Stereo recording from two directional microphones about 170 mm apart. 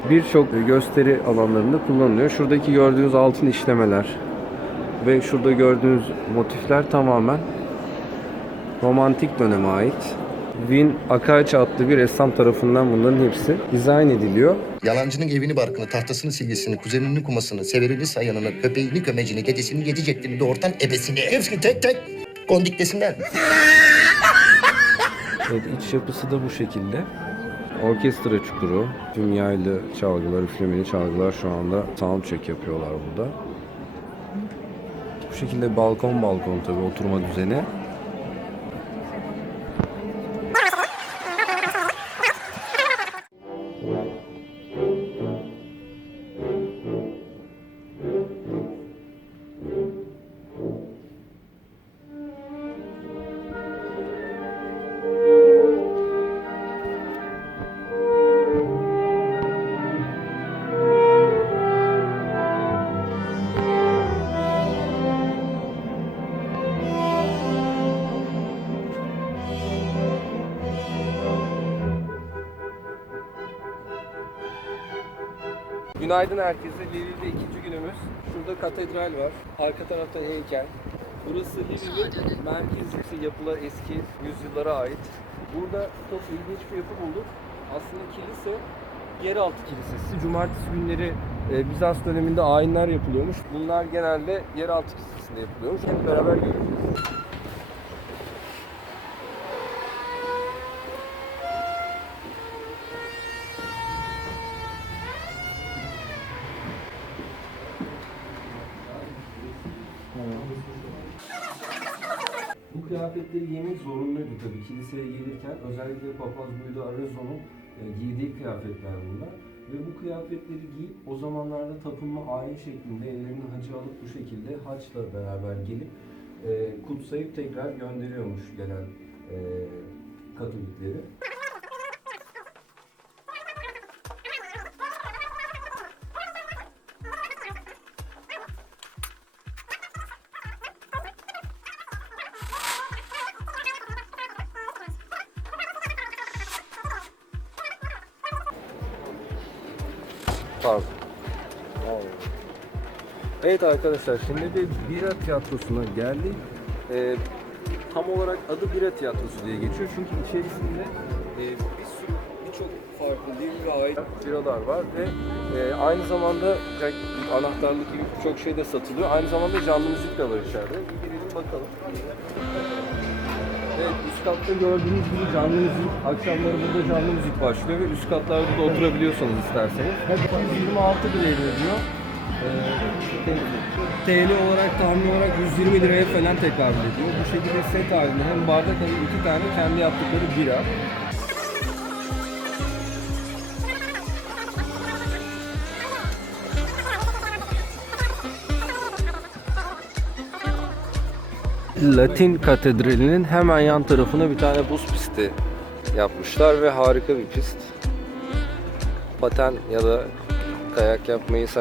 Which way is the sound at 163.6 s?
55° left (ahead or behind).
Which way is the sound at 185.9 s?
55° left (ahead or behind).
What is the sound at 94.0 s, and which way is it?
Speech, 15° right (ahead or behind).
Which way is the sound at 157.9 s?
15° left (ahead or behind).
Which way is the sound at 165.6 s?
Centre (ahead or behind).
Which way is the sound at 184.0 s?
55° left (ahead or behind).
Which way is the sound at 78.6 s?
20° left (ahead or behind).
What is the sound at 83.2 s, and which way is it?
Speech, 5° right (ahead or behind).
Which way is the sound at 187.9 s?
60° left (ahead or behind).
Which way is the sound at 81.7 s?
25° left (ahead or behind).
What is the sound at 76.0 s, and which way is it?
Speech, centre (ahead or behind).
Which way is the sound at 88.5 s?
35° right (ahead or behind).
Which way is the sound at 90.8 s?
5° right (ahead or behind).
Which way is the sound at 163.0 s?
55° left (ahead or behind).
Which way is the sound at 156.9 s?
5° right (ahead or behind).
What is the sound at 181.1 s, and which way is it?
Speech, centre (ahead or behind).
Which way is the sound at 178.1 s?
5° right (ahead or behind).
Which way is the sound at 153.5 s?
35° left (ahead or behind).